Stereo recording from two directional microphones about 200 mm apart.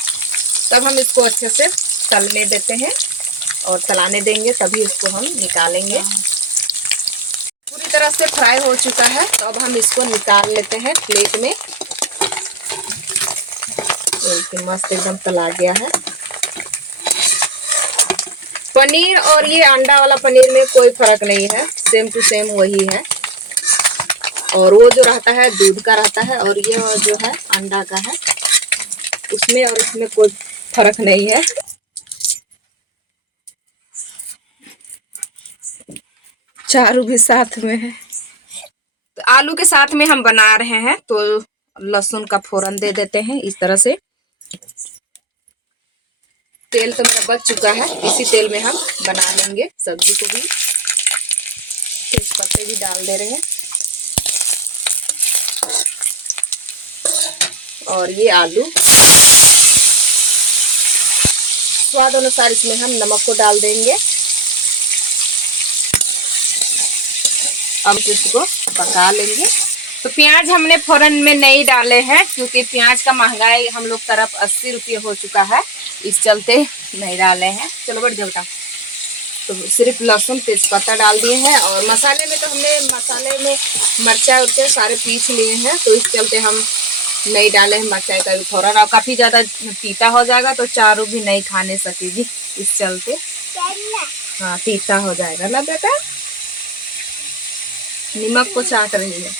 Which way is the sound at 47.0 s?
45° right (ahead or behind).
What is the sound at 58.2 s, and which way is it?
Speech, 45° right (ahead or behind).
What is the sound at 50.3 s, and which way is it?
Frying, 10° left (ahead or behind).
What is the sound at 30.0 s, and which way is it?
Speech, 30° right (ahead or behind).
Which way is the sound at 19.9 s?
35° right (ahead or behind).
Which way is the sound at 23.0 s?
30° left (ahead or behind).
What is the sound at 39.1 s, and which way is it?
A woman's voice, 10° left (ahead or behind).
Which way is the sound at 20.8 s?
30° right (ahead or behind).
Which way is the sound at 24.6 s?
40° right (ahead or behind).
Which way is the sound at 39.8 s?
10° left (ahead or behind).